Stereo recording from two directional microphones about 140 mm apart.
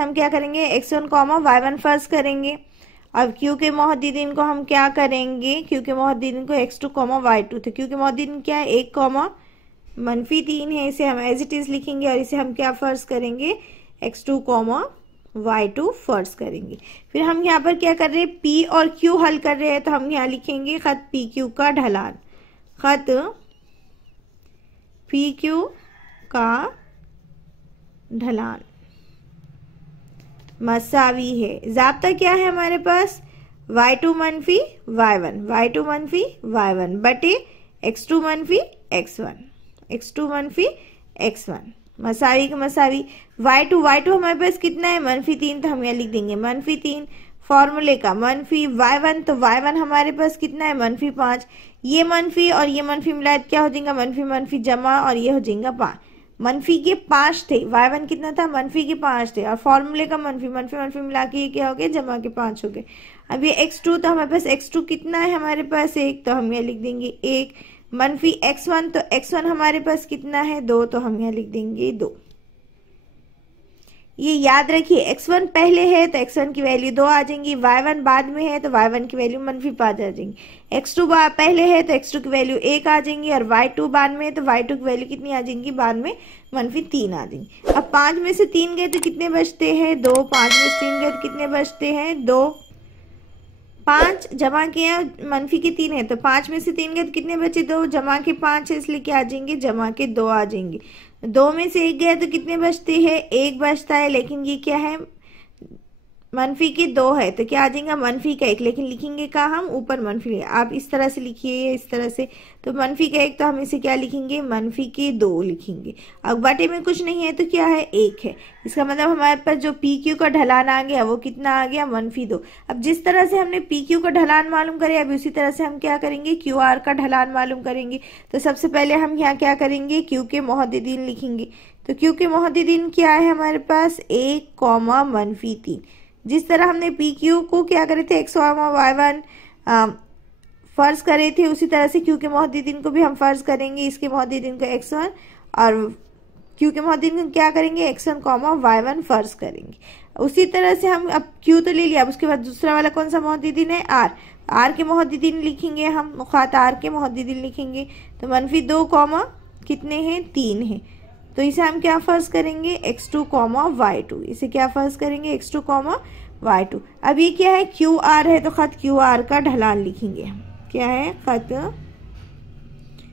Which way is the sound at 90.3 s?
Centre (ahead or behind).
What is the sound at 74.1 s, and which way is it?
A woman's voice, 15° right (ahead or behind).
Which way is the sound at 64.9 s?
15° right (ahead or behind).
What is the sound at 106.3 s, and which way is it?
A woman's voice, 10° right (ahead or behind).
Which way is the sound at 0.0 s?
15° right (ahead or behind).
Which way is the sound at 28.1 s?
10° right (ahead or behind).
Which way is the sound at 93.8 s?
10° right (ahead or behind).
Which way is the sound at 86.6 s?
15° right (ahead or behind).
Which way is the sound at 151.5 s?
10° right (ahead or behind).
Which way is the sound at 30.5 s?
10° right (ahead or behind).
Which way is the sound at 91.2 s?
10° right (ahead or behind).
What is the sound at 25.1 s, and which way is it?
A woman's voice, 10° right (ahead or behind).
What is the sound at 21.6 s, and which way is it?
A woman's voice, 10° right (ahead or behind).